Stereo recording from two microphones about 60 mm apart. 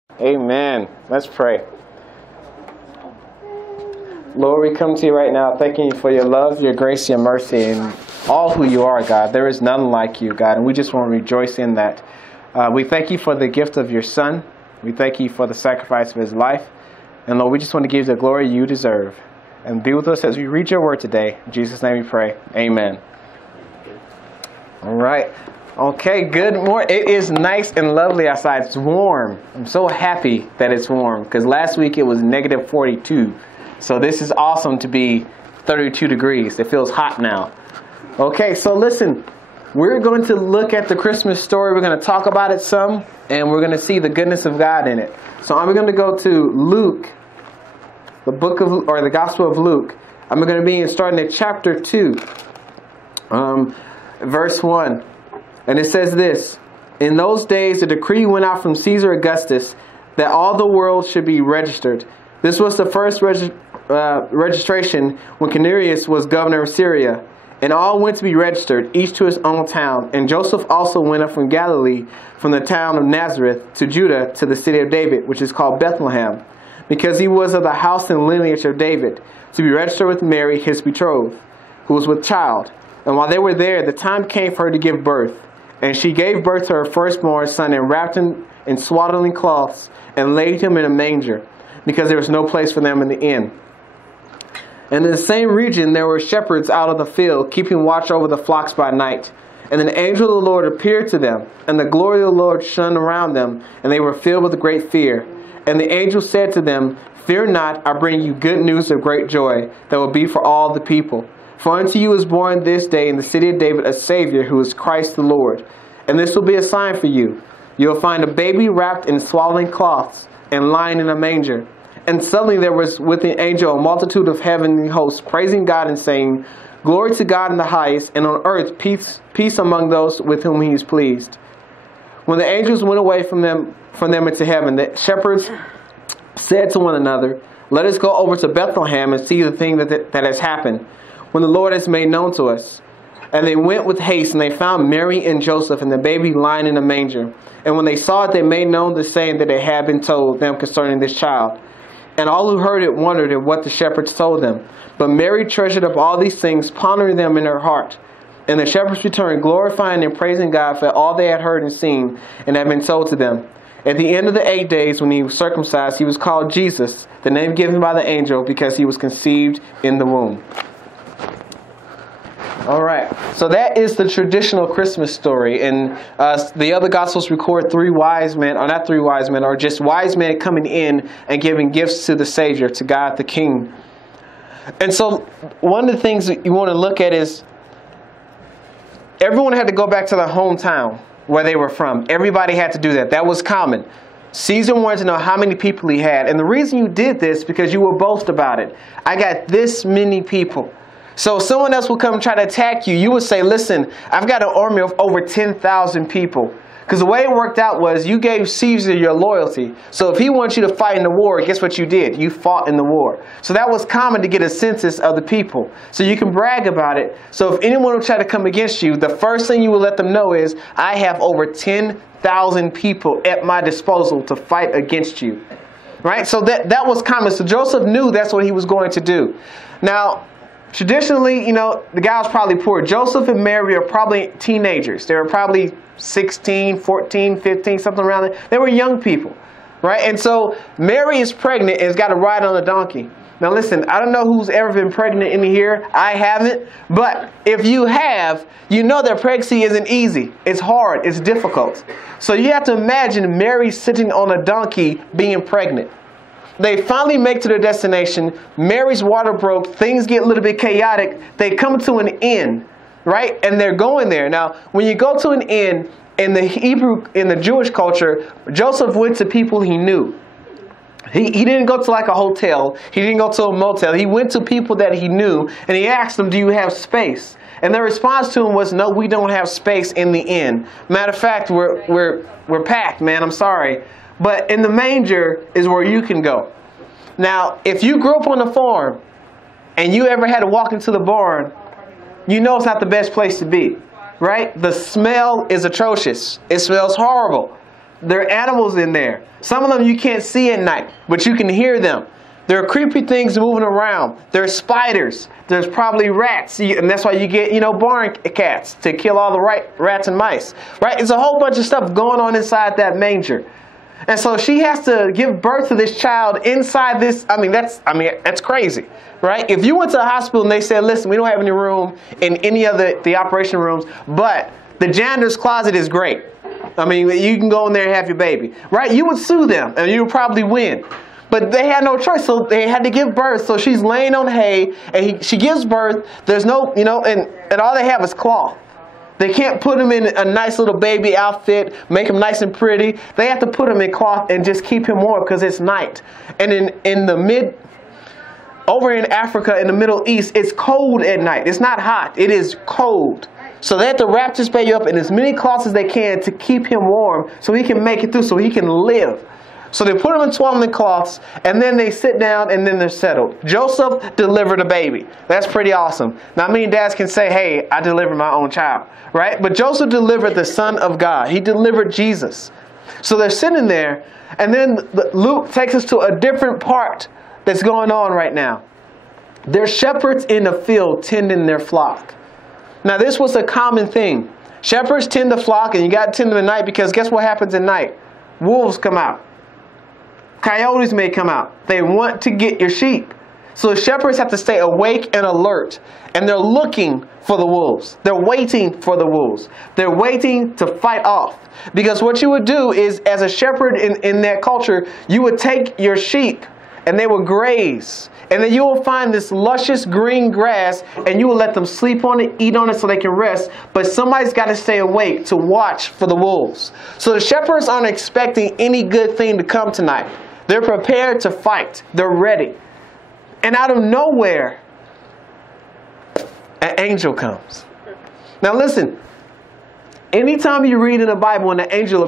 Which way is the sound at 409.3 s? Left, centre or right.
Centre.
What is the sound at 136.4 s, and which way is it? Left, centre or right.
Speech, left.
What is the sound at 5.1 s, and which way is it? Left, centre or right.
Speech, centre.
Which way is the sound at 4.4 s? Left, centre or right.
Centre.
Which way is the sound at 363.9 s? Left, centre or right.
Centre.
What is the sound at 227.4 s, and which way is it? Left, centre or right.
Speech, centre.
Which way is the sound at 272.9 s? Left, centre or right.
Centre.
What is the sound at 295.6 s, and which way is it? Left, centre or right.
Speech, centre.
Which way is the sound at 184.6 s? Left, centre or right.
Centre.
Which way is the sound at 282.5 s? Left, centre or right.
Left.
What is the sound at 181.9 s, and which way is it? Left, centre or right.
Speech, centre.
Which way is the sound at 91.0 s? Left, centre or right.
Left.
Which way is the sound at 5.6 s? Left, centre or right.
Left.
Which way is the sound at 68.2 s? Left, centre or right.
Left.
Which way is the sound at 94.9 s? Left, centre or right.
Left.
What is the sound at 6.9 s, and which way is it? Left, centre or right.
Speech, centre.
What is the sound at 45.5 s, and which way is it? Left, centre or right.
Speech, left.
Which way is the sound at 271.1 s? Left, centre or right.
Centre.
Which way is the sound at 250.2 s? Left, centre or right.
Centre.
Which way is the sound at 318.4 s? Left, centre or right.
Centre.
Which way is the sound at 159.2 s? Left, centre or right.
Left.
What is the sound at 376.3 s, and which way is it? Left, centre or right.
A man's voice, centre.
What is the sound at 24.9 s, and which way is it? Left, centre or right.
A man's voice, left.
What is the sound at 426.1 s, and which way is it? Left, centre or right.
Speech, centre.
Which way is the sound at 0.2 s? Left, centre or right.
Centre.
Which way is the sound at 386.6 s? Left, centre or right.
Centre.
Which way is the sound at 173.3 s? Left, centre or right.
Centre.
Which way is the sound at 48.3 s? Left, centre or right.
Left.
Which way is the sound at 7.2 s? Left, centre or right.
Centre.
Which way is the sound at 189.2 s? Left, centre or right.
Centre.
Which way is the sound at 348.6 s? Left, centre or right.
Centre.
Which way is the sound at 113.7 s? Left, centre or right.
Left.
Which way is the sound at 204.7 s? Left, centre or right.
Centre.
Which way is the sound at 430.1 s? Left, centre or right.
Centre.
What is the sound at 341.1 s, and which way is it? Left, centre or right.
Speech, centre.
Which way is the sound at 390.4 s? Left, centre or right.
Centre.